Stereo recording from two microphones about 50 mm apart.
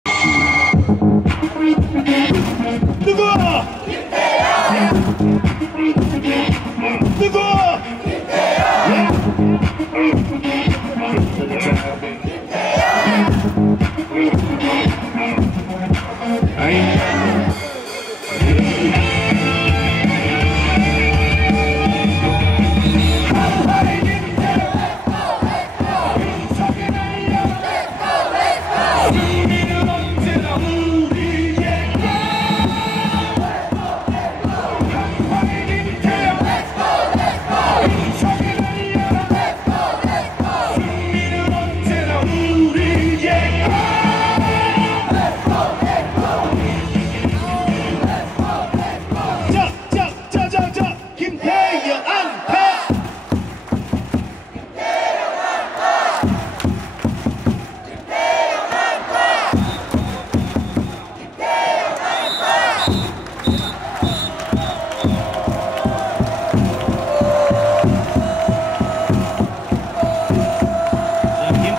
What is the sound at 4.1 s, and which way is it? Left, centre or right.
Crowd, centre.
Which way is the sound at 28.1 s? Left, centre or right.
Centre.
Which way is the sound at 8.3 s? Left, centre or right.
Centre.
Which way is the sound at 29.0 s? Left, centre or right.
Centre.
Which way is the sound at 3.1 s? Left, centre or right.
Centre.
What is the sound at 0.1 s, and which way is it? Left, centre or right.
Music, centre.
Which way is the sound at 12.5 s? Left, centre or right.
Centre.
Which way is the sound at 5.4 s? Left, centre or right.
Centre.